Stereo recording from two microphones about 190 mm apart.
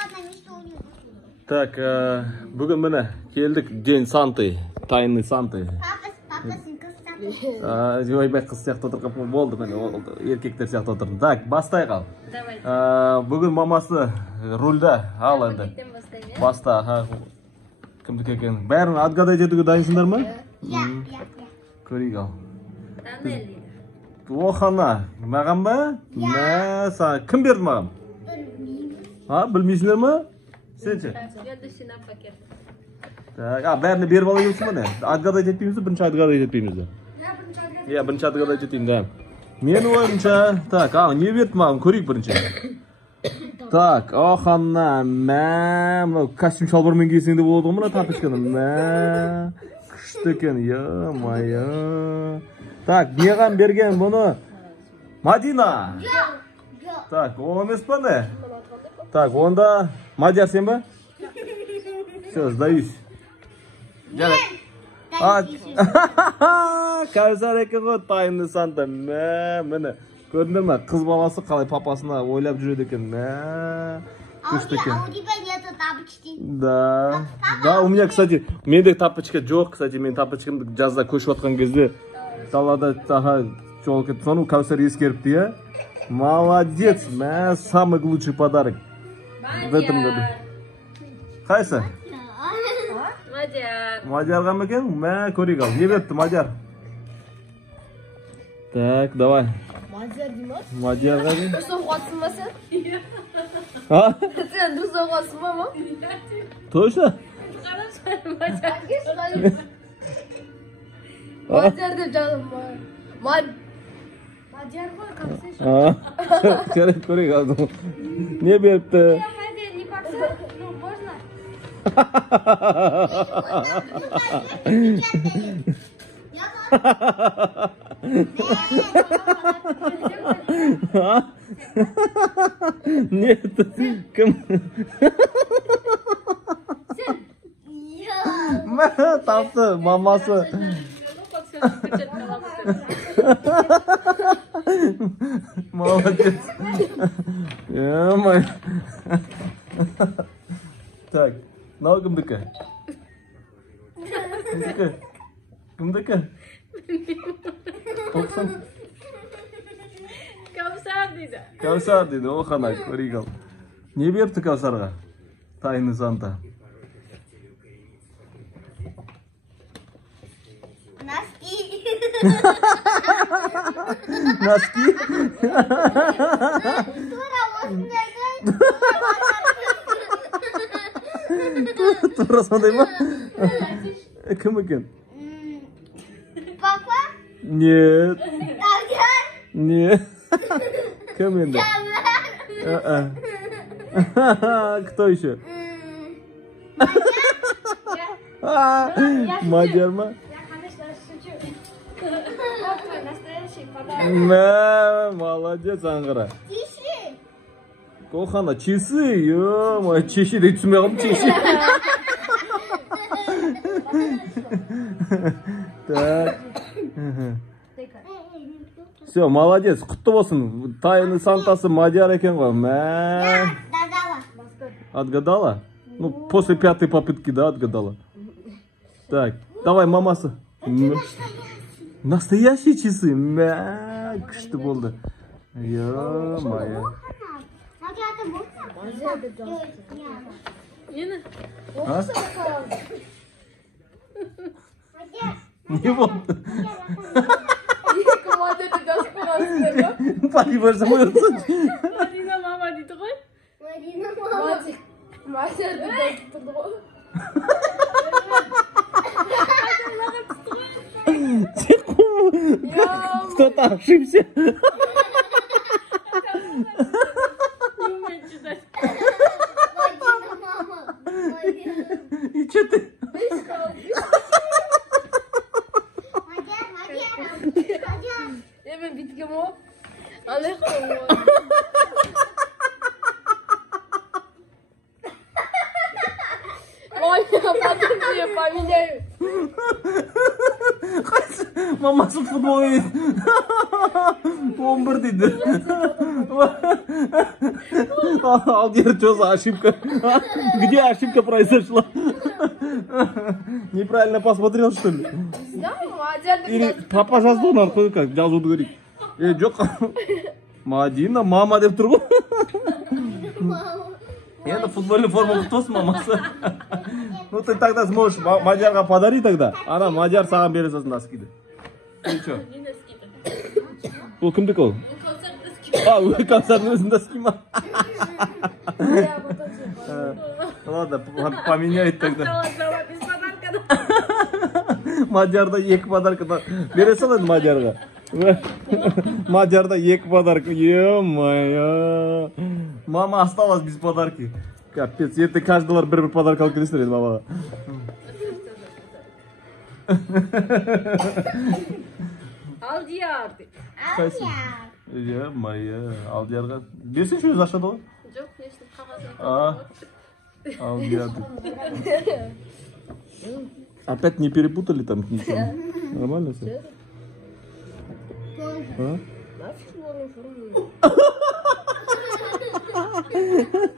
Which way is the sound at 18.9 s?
20° right (ahead or behind).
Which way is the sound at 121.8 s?
30° right (ahead or behind).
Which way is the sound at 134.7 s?
60° right (ahead or behind).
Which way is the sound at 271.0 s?
15° left (ahead or behind).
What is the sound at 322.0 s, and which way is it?
Speech, centre (ahead or behind).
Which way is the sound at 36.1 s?
40° right (ahead or behind).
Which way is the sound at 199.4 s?
35° right (ahead or behind).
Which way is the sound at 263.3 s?
55° right (ahead or behind).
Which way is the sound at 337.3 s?
35° right (ahead or behind).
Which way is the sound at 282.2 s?
35° right (ahead or behind).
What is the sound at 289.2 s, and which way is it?
Laughter, 10° left (ahead or behind).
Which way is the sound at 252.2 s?
5° left (ahead or behind).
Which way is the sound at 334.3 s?
Centre (ahead or behind).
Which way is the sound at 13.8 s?
15° left (ahead or behind).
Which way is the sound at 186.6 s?
Centre (ahead or behind).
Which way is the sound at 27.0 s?
Centre (ahead or behind).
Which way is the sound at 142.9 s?
35° right (ahead or behind).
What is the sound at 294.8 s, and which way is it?
A man's voice, 15° left (ahead or behind).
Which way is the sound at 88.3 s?
15° right (ahead or behind).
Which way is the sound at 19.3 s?
35° right (ahead or behind).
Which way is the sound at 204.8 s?
15° right (ahead or behind).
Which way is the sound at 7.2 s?
20° right (ahead or behind).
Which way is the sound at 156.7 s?
Centre (ahead or behind).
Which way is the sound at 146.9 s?
20° right (ahead or behind).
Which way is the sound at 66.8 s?
30° right (ahead or behind).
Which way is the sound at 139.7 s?
35° right (ahead or behind).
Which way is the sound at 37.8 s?
5° right (ahead or behind).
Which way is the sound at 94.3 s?
10° right (ahead or behind).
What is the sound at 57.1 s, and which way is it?
A man's voice, 15° left (ahead or behind).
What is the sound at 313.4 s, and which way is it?
Music, 30° right (ahead or behind).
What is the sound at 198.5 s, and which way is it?
Music, 30° right (ahead or behind).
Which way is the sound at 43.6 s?
25° right (ahead or behind).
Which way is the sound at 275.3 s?
20° right (ahead or behind).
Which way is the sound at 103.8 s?
35° right (ahead or behind).